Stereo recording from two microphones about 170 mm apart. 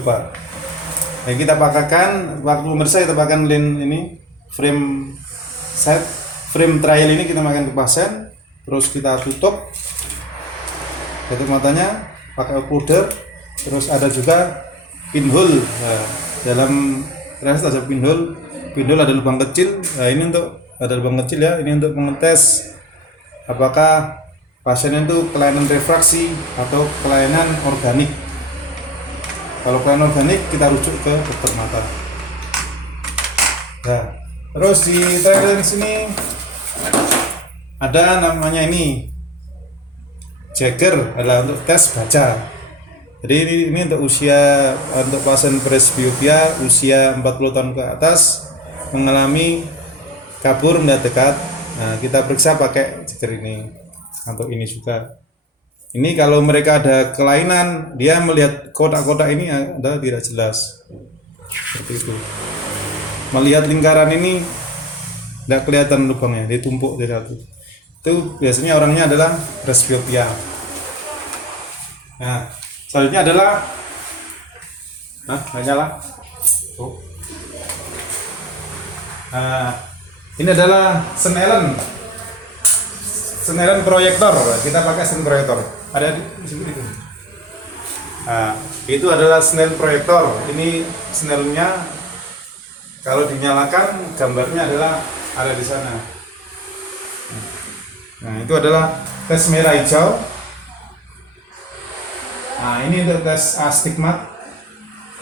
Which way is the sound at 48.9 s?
65° left (ahead or behind).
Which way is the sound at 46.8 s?
75° left (ahead or behind).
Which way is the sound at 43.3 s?
70° left (ahead or behind).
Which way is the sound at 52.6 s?
60° left (ahead or behind).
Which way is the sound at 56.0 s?
65° left (ahead or behind).